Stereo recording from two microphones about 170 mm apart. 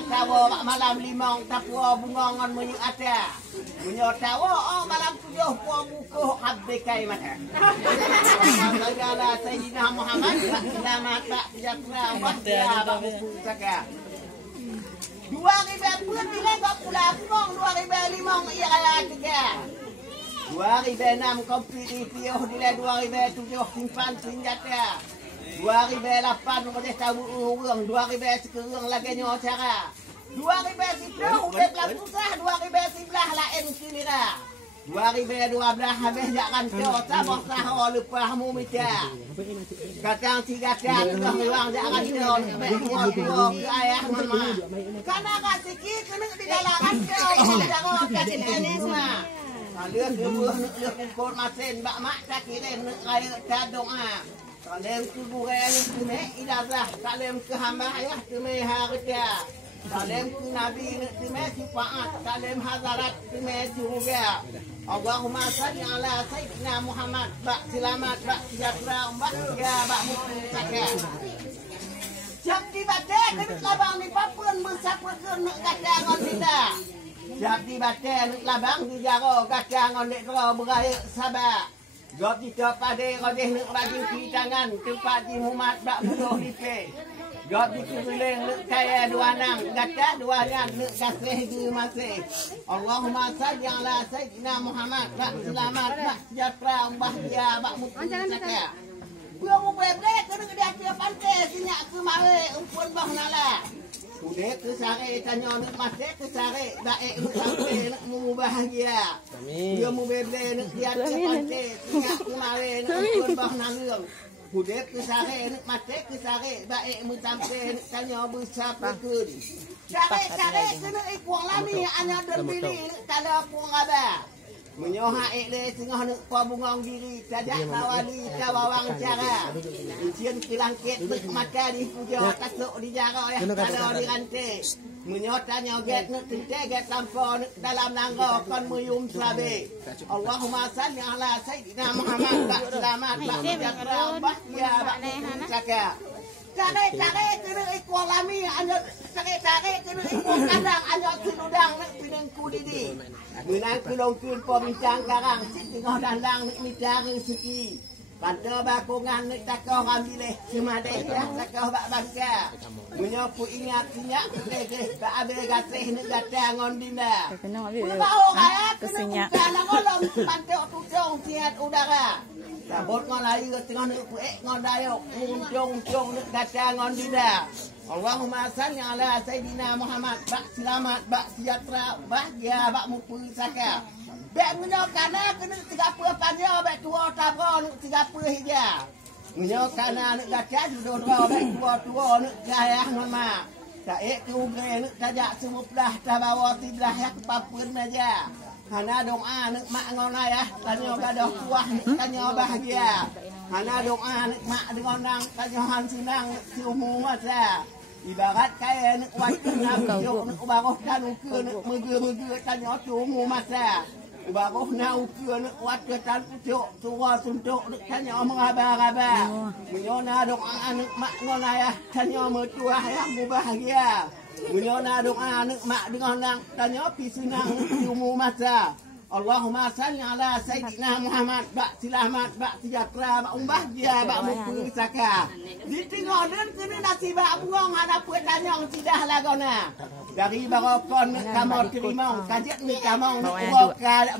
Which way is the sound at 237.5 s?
20° right (ahead or behind).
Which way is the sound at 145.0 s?
Centre (ahead or behind).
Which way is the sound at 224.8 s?
25° right (ahead or behind).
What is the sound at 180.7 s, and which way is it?
A woman's voice, 20° right (ahead or behind).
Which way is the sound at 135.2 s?
25° right (ahead or behind).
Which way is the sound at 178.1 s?
10° right (ahead or behind).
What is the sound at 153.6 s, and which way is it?
Speech, 20° right (ahead or behind).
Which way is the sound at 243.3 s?
Centre (ahead or behind).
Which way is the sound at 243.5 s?
20° right (ahead or behind).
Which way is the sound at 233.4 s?
20° right (ahead or behind).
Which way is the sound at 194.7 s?
25° right (ahead or behind).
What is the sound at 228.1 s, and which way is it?
Speech, 20° right (ahead or behind).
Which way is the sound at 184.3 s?
25° right (ahead or behind).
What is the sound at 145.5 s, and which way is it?
Speech, 20° right (ahead or behind).